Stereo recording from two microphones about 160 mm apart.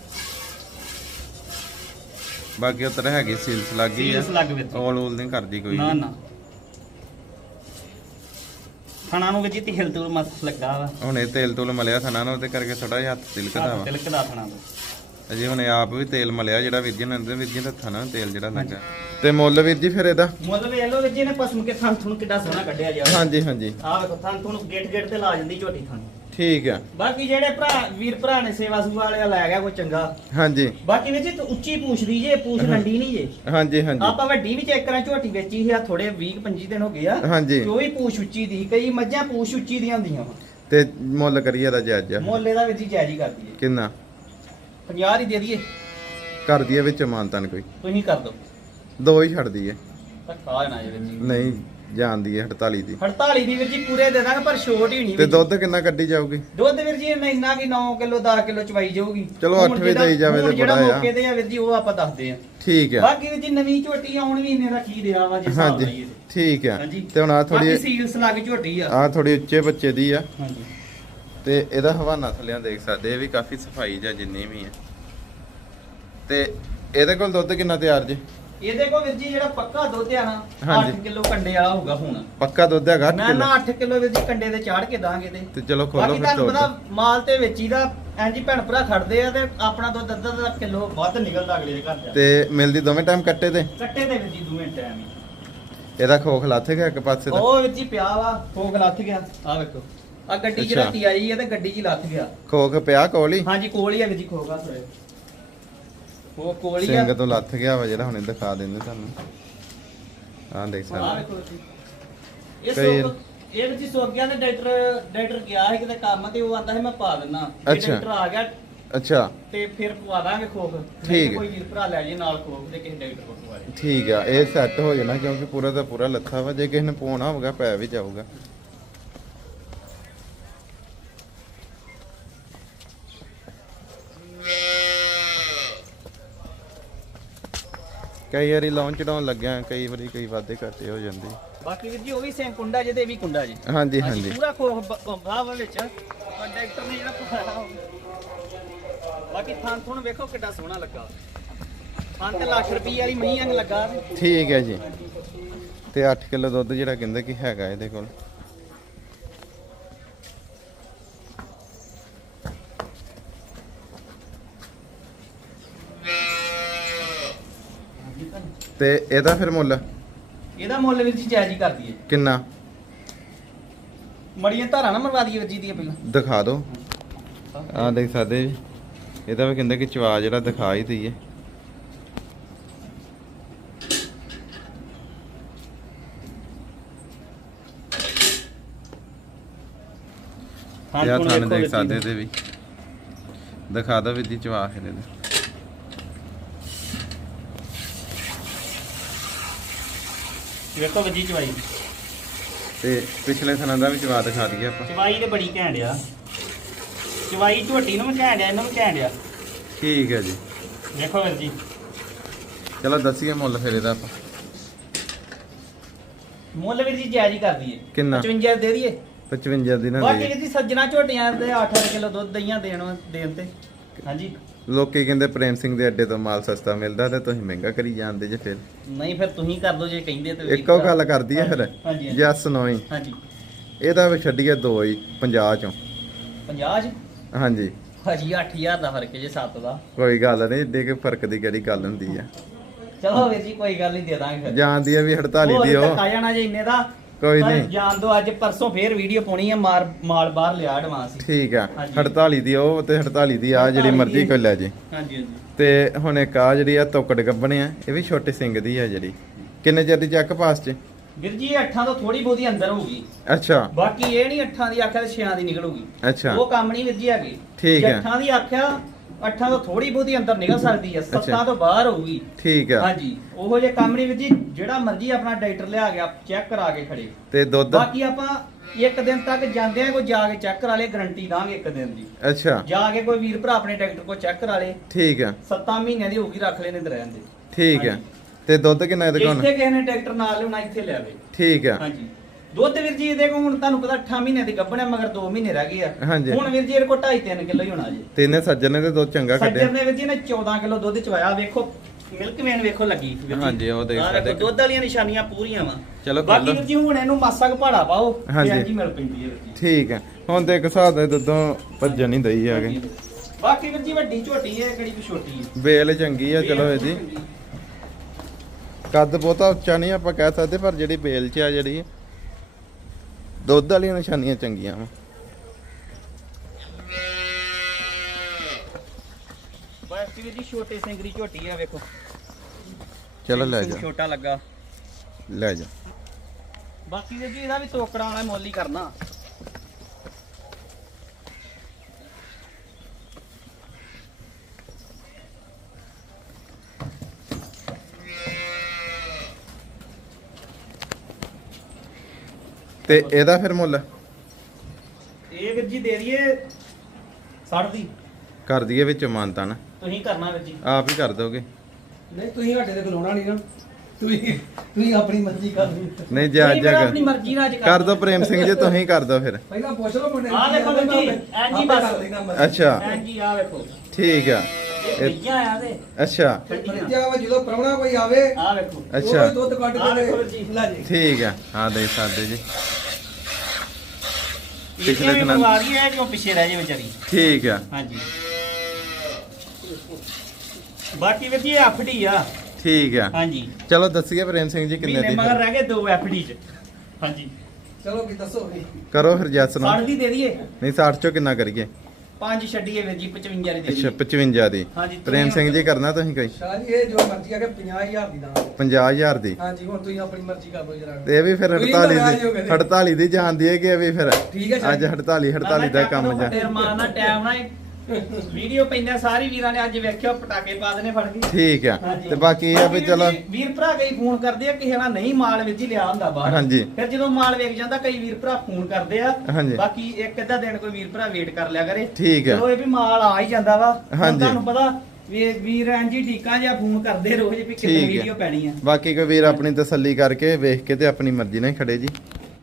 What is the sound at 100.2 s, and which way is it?
A man's voice, centre (ahead or behind).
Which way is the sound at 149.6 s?
15° right (ahead or behind).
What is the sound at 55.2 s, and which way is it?
A man's voice, 25° right (ahead or behind).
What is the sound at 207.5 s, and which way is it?
Speech, 35° right (ahead or behind).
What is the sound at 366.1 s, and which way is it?
Speech, 15° right (ahead or behind).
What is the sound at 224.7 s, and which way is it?
A man's voice, 20° right (ahead or behind).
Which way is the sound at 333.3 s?
15° right (ahead or behind).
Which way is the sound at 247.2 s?
20° right (ahead or behind).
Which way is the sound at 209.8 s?
15° right (ahead or behind).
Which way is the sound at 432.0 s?
20° right (ahead or behind).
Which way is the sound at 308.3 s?
15° right (ahead or behind).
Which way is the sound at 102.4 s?
20° right (ahead or behind).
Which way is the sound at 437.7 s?
20° right (ahead or behind).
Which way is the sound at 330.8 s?
20° right (ahead or behind).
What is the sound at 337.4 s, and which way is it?
Speech, 25° left (ahead or behind).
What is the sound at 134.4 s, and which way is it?
Music, 55° right (ahead or behind).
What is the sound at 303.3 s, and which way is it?
Speech, 5° right (ahead or behind).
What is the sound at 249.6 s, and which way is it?
A man's voice, 30° right (ahead or behind).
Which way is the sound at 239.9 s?
20° right (ahead or behind).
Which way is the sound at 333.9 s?
90° right.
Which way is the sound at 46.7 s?
20° right (ahead or behind).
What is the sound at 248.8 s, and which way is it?
Speech, 90° right.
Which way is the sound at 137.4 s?
10° right (ahead or behind).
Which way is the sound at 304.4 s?
90° right.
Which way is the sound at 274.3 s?
40° left (ahead or behind).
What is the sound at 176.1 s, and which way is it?
Speech, 15° right (ahead or behind).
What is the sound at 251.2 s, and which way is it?
Speech, 20° right (ahead or behind).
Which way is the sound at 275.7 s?
5° right (ahead or behind).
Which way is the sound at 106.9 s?
25° right (ahead or behind).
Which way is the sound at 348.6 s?
65° left (ahead or behind).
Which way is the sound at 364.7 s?
45° left (ahead or behind).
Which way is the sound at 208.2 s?
50° right (ahead or behind).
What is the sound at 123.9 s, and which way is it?
Speech, 20° right (ahead or behind).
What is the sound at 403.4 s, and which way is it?
A man's voice, 15° right (ahead or behind).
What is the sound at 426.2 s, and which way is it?
Speech, 20° right (ahead or behind).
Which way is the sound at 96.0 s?
20° right (ahead or behind).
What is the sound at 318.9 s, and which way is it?
Speech, 15° right (ahead or behind).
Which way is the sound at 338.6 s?
10° left (ahead or behind).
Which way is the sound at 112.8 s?
15° right (ahead or behind).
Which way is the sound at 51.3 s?
20° right (ahead or behind).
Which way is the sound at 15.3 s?
15° right (ahead or behind).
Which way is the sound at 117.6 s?
25° right (ahead or behind).